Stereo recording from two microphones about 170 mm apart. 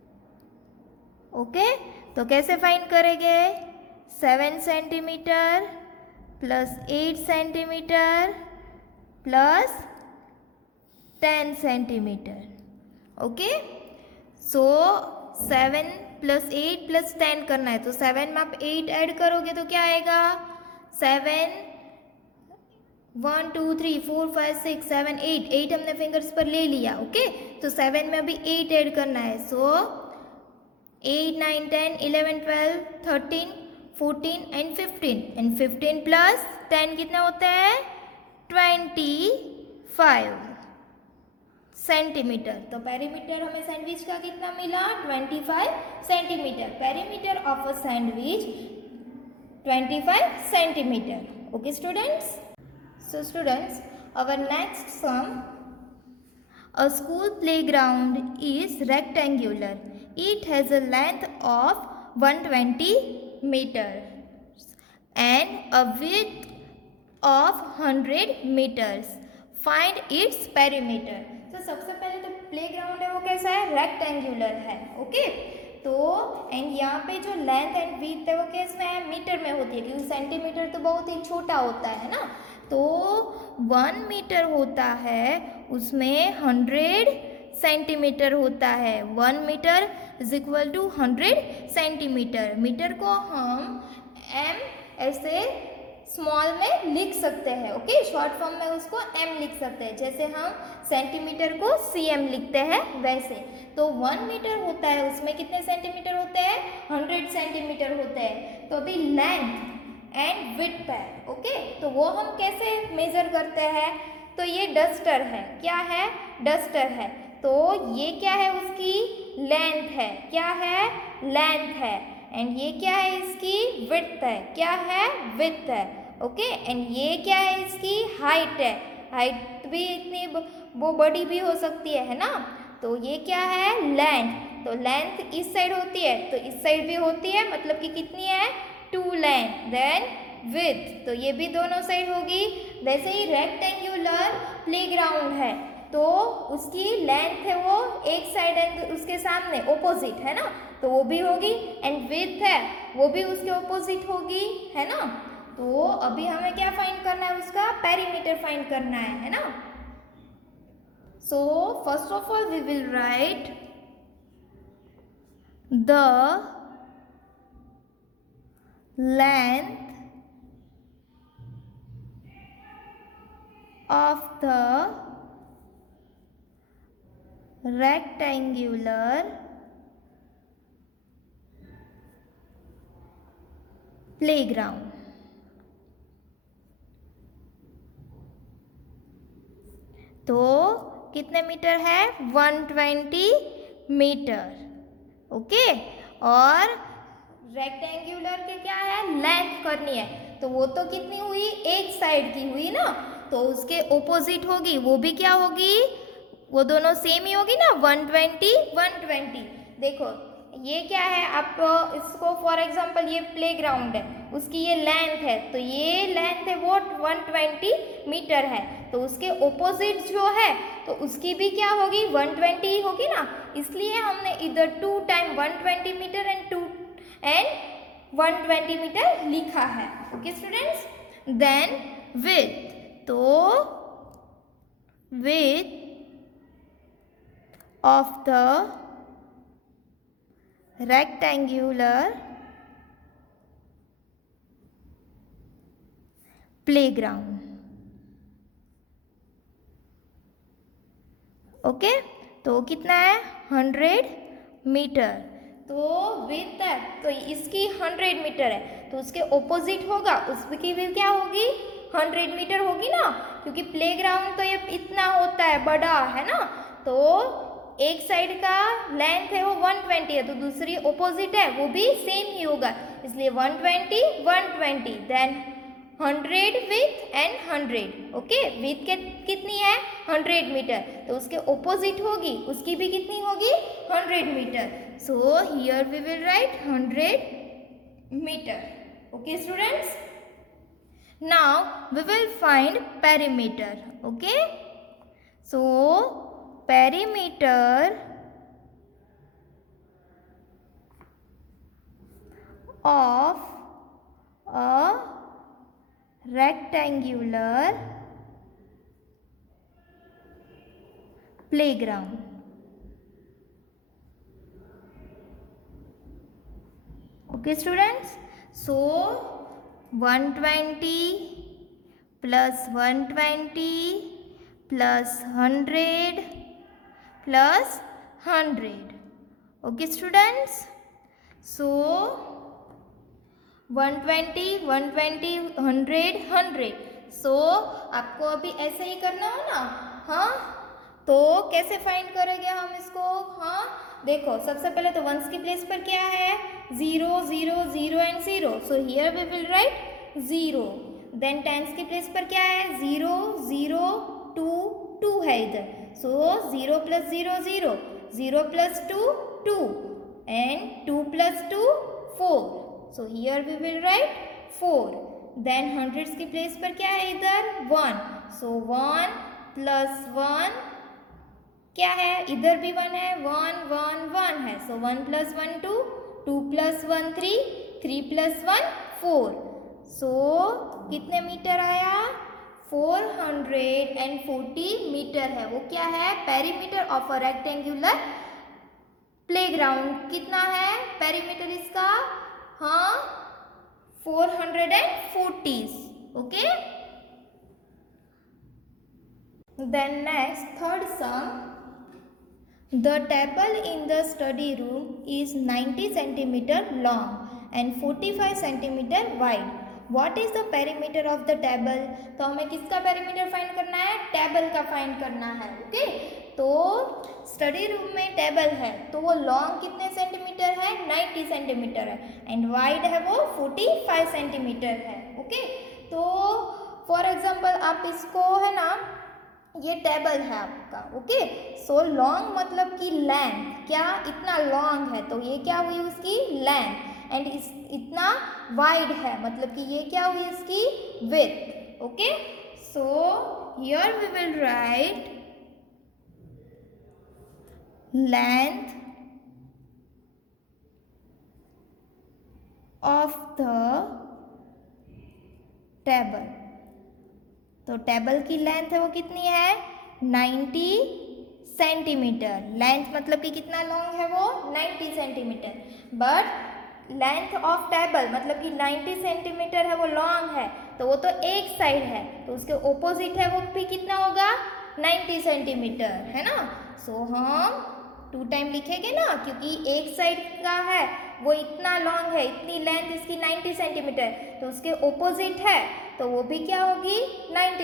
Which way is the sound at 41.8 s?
90° left.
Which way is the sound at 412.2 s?
30° left (ahead or behind).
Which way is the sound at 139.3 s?
Centre (ahead or behind).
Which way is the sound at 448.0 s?
75° left (ahead or behind).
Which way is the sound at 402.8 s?
55° left (ahead or behind).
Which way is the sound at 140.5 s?
Centre (ahead or behind).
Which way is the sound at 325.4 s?
85° left.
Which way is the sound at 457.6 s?
65° left (ahead or behind).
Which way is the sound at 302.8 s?
65° left (ahead or behind).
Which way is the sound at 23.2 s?
50° left (ahead or behind).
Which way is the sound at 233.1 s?
90° left.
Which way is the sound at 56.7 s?
90° left.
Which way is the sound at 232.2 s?
90° left.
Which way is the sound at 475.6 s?
45° left (ahead or behind).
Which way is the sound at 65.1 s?
75° left (ahead or behind).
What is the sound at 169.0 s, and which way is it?
A woman's voice, 85° left.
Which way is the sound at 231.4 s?
65° left (ahead or behind).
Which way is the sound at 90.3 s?
75° left (ahead or behind).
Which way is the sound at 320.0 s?
80° left.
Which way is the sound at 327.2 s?
75° left (ahead or behind).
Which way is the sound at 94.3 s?
20° left (ahead or behind).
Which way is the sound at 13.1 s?
60° left (ahead or behind).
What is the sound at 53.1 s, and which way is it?
A woman's voice, 25° left (ahead or behind).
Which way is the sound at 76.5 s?
40° left (ahead or behind).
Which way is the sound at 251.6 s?
80° left.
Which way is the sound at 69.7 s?
90° left.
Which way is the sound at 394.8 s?
50° left (ahead or behind).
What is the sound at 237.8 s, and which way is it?
A woman's voice, 80° left.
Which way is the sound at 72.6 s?
10° left (ahead or behind).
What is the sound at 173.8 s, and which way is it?
A woman's voice, 75° left (ahead or behind).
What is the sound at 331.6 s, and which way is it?
A woman's voice, 60° left (ahead or behind).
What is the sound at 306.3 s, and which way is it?
A woman's voice, 60° left (ahead or behind).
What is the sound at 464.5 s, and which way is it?
A woman's voice, 15° left (ahead or behind).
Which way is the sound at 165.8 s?
90° left.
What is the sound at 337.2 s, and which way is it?
A woman's voice, 30° left (ahead or behind).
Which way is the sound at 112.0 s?
30° left (ahead or behind).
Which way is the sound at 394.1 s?
40° left (ahead or behind).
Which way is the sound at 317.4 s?
55° left (ahead or behind).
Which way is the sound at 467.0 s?
10° left (ahead or behind).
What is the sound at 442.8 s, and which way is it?
A woman's voice, 60° left (ahead or behind).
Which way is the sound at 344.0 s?
30° left (ahead or behind).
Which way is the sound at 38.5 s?
90° left.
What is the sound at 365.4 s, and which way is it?
A woman's voice, 40° left (ahead or behind).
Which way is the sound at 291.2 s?
60° left (ahead or behind).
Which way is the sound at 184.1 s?
85° left.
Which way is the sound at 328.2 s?
85° left.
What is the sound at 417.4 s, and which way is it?
A woman's voice, 50° left (ahead or behind).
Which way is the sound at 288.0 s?
45° left (ahead or behind).